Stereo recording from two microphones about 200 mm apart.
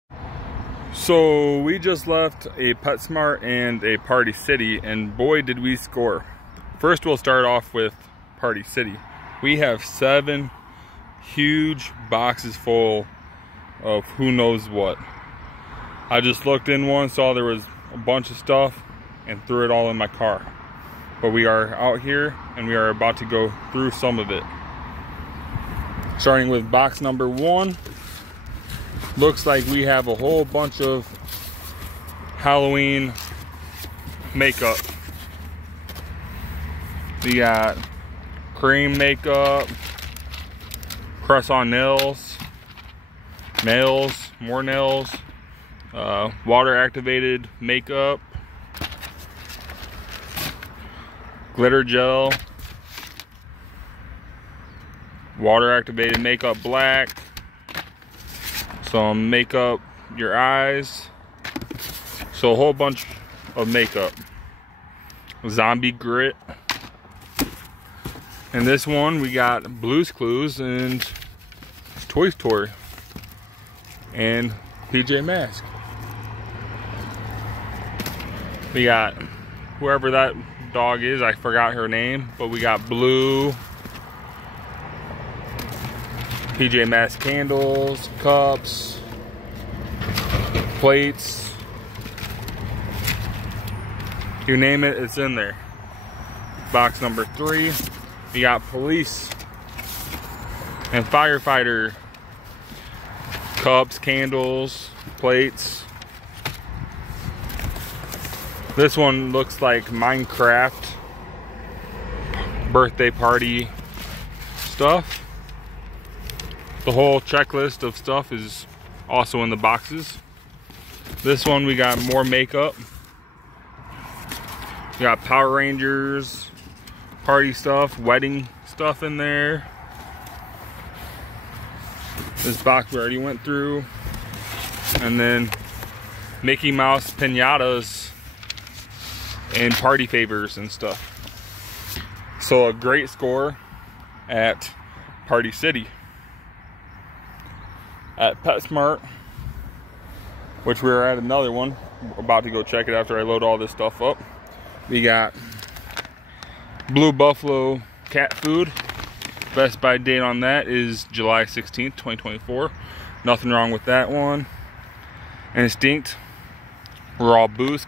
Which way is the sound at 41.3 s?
10° right (ahead or behind).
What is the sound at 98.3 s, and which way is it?
Speech, 5° right (ahead or behind).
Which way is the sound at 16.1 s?
5° right (ahead or behind).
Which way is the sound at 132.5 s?
20° right (ahead or behind).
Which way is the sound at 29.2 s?
25° right (ahead or behind).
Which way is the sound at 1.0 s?
5° right (ahead or behind).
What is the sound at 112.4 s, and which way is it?
Speech, 5° right (ahead or behind).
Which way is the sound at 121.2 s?
Centre (ahead or behind).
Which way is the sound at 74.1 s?
15° right (ahead or behind).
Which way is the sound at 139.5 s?
5° left (ahead or behind).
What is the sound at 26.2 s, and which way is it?
Speech, 20° right (ahead or behind).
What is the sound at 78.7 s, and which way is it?
Speech, 5° right (ahead or behind).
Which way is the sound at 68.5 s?
5° right (ahead or behind).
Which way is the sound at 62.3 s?
Centre (ahead or behind).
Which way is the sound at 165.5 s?
5° right (ahead or behind).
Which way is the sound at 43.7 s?
Centre (ahead or behind).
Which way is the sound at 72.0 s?
15° right (ahead or behind).